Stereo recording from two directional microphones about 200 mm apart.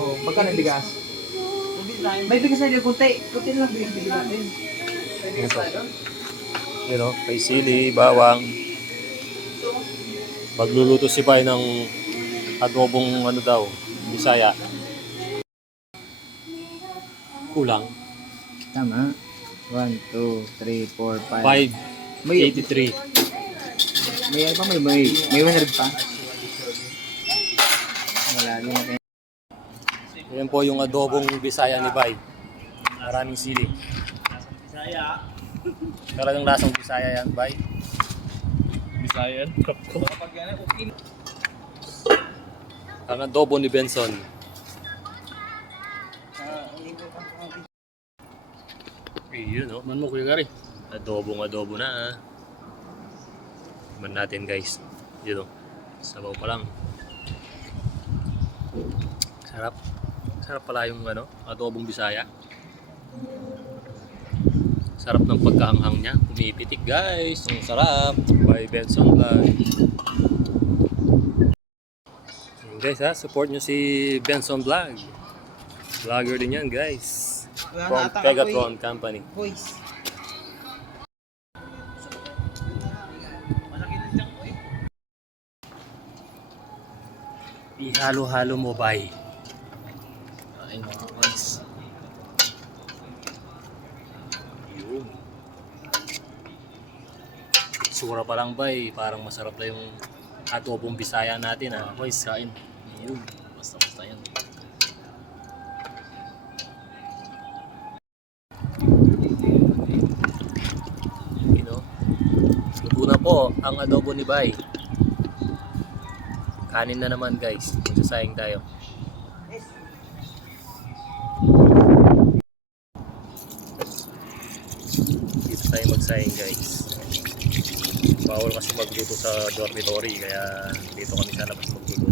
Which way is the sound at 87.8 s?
15° right (ahead or behind).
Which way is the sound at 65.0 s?
Centre (ahead or behind).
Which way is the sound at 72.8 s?
15° right (ahead or behind).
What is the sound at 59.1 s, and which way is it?
Vehicle, 5° right (ahead or behind).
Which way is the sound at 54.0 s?
10° right (ahead or behind).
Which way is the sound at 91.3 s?
55° right (ahead or behind).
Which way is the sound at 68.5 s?
15° right (ahead or behind).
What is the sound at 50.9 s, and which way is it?
Speech, centre (ahead or behind).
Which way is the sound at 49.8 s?
65° right (ahead or behind).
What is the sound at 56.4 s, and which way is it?
Speech, 5° right (ahead or behind).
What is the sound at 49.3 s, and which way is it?
Speech, 10° right (ahead or behind).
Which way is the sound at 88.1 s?
15° right (ahead or behind).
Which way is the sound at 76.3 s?
10° right (ahead or behind).